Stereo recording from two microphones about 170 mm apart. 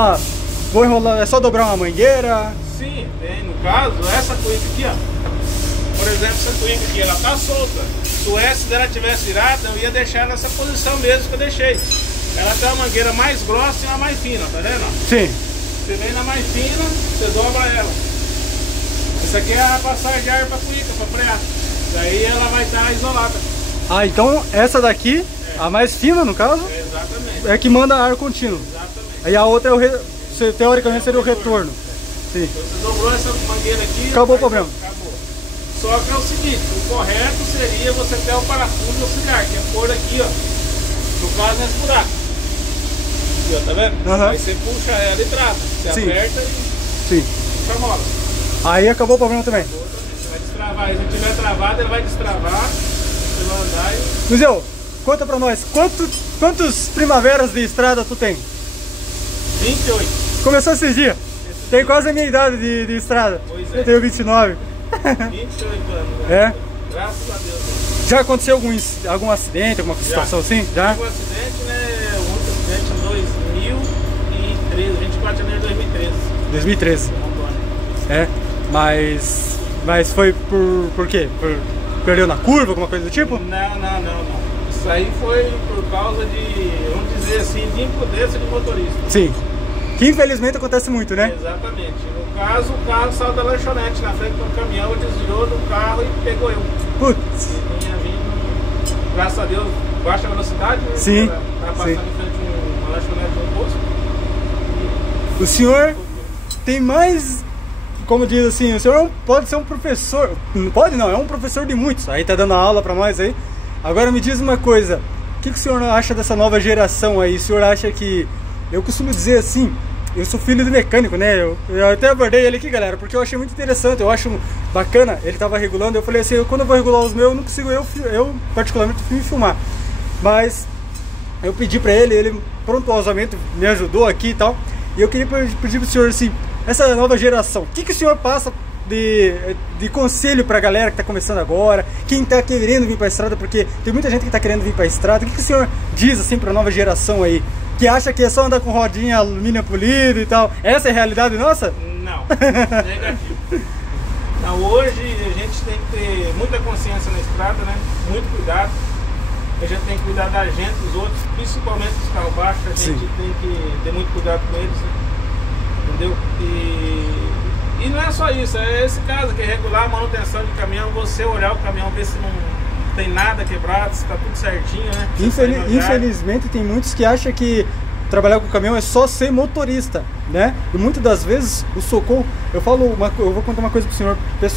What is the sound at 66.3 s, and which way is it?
Speech, 15° left (ahead or behind).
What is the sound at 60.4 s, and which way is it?
Speech, 15° left (ahead or behind).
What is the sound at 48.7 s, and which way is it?
Speech, 15° left (ahead or behind).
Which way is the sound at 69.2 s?
10° left (ahead or behind).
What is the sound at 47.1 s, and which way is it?
Speech, 20° left (ahead or behind).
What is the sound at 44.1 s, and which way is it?
Speech, 15° left (ahead or behind).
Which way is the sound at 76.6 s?
5° left (ahead or behind).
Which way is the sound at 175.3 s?
Centre (ahead or behind).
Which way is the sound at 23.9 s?
15° left (ahead or behind).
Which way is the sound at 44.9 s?
35° right (ahead or behind).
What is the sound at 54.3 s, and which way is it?
Speech, 10° left (ahead or behind).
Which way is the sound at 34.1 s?
20° left (ahead or behind).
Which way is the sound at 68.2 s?
Centre (ahead or behind).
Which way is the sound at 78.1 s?
5° left (ahead or behind).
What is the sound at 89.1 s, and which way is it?
Speech, 5° left (ahead or behind).